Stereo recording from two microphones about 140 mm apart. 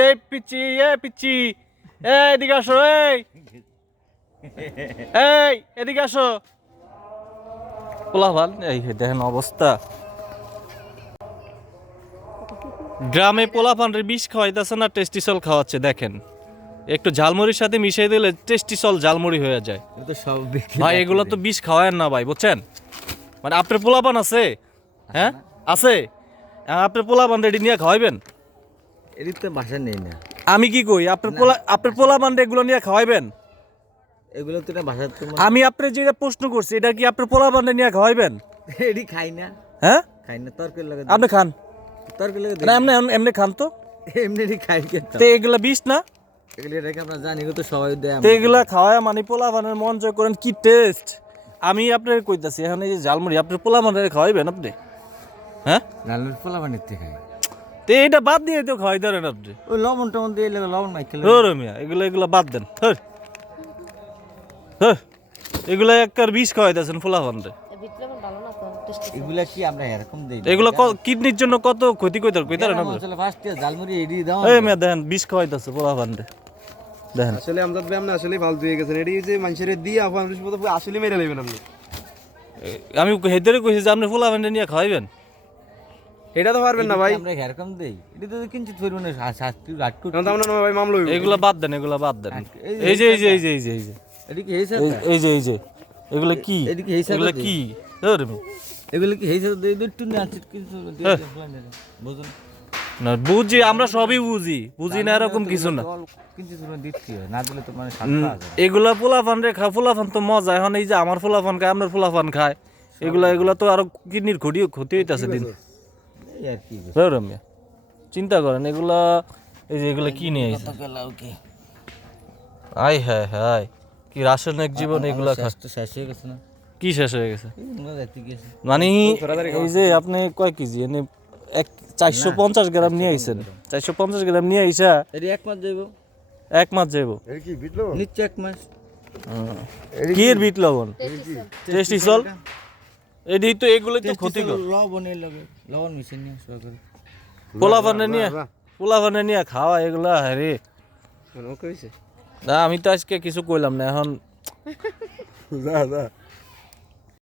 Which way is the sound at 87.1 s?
45° right (ahead or behind).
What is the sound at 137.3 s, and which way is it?
A man's voice, 5° right (ahead or behind).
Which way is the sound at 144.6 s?
70° right (ahead or behind).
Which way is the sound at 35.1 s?
20° right (ahead or behind).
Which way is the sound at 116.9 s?
15° right (ahead or behind).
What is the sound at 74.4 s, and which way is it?
A man's voice, 10° right (ahead or behind).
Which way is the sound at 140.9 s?
30° left (ahead or behind).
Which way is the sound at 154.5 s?
Centre (ahead or behind).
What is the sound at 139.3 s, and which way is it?
Speech, 20° right (ahead or behind).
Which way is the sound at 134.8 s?
15° right (ahead or behind).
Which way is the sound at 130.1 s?
25° right (ahead or behind).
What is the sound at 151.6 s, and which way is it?
A man's voice, 5° right (ahead or behind).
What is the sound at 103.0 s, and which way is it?
Speech, 10° right (ahead or behind).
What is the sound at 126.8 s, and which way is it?
Speech, 5° left (ahead or behind).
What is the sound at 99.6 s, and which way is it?
Speech, 90° right.